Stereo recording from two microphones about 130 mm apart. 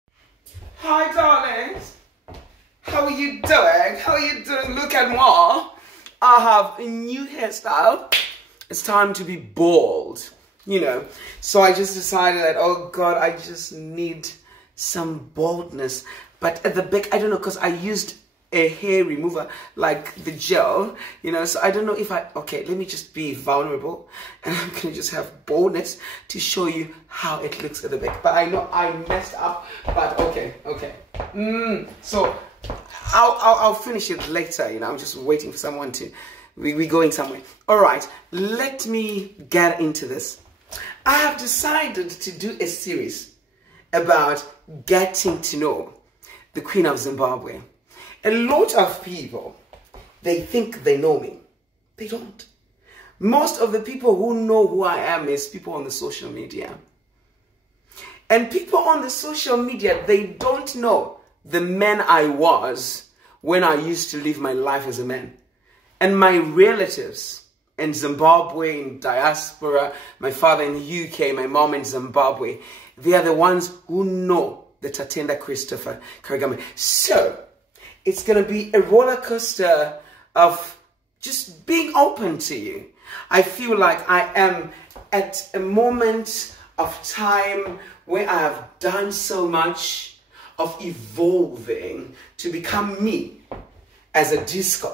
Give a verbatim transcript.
Hi, darlings. How are you doing? How are you doing? Look at moi. I have a new hairstyle. It's time to be bald, you know. So I just decided that, oh God, I just need some baldness. But at the back, I don't know, because I used a hair remover, like the gel, you know, so I don't know if I, okay, let me just be vulnerable, and I'm gonna just have baldness to show you how it looks at the back. But I know I messed up, but okay, okay. Mm, so I'll, I'll, I'll finish it later, you know, I'm just waiting for someone to, we, we're going somewhere. All right, let me get into this. I have decided to do a series about getting to know the Queen of Zimbabwe. A lot of people, they think they know me. They don't. Most of the people who know who I am is people on the social media. And people on the social media, they don't know the man I was when I used to live my life as a man. And my relatives in Zimbabwe, in diaspora, my father in the U K, my mom in Zimbabwe, they are the ones who know the Tatenda Christopher Karigame. So, it's going to be a roller coaster of just being open to you. I feel like I am at a moment of time where I have done so much of evolving to become me as a disco.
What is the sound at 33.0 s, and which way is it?
Speech, 20° left (ahead or behind).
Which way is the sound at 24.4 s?
15° left (ahead or behind).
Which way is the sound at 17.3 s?
10° left (ahead or behind).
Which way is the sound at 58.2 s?
20° left (ahead or behind).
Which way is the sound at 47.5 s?
20° left (ahead or behind).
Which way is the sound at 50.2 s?
15° left (ahead or behind).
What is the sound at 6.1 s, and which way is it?
Speech, 10° left (ahead or behind).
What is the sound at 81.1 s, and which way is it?
Speech, 15° left (ahead or behind).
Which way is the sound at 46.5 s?
20° left (ahead or behind).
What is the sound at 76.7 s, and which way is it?
Speech, 20° left (ahead or behind).